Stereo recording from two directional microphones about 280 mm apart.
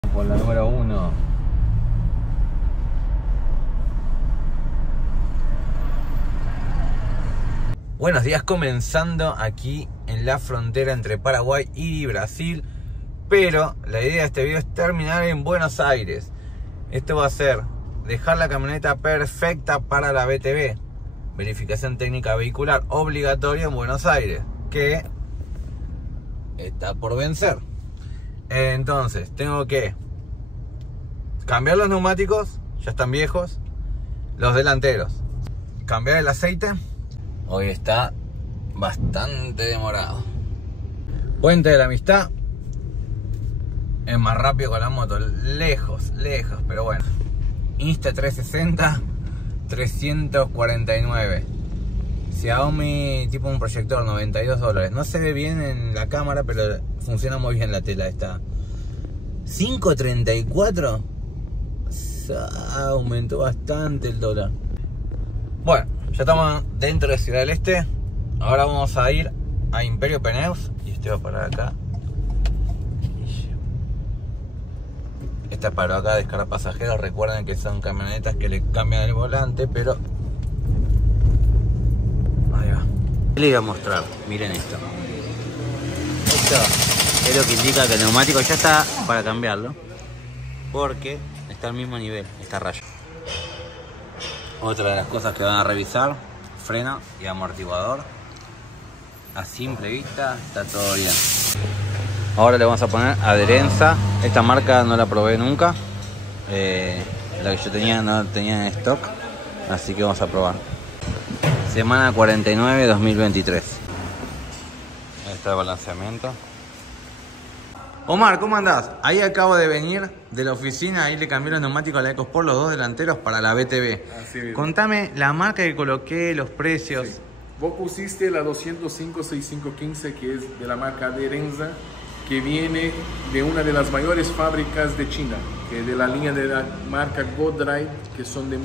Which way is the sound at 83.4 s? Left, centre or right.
Centre.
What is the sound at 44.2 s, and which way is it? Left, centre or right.
A man's voice, centre.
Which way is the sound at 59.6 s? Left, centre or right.
Centre.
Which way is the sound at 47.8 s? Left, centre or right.
Centre.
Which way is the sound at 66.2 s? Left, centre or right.
Centre.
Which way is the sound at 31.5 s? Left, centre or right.
Centre.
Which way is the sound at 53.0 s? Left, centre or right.
Centre.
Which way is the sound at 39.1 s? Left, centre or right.
Centre.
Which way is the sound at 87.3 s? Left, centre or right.
Centre.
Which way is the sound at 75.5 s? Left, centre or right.
Centre.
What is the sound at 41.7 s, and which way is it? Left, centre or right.
Speech, left.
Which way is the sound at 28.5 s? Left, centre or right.
Centre.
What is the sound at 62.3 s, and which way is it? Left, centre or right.
Speech, centre.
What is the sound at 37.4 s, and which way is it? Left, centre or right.
A man's voice, centre.